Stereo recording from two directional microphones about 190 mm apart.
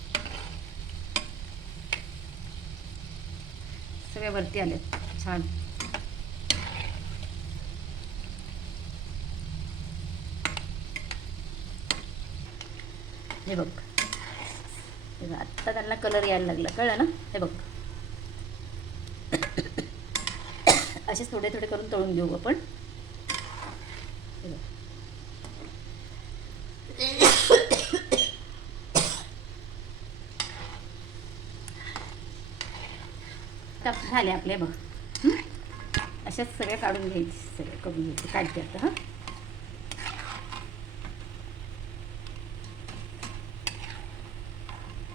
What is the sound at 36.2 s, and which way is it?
A woman's voice, 15° left (ahead or behind).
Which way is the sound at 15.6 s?
10° left (ahead or behind).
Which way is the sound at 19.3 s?
15° left (ahead or behind).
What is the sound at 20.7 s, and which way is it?
Speech, 20° left (ahead or behind).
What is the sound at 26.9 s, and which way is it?
Cough, 20° right (ahead or behind).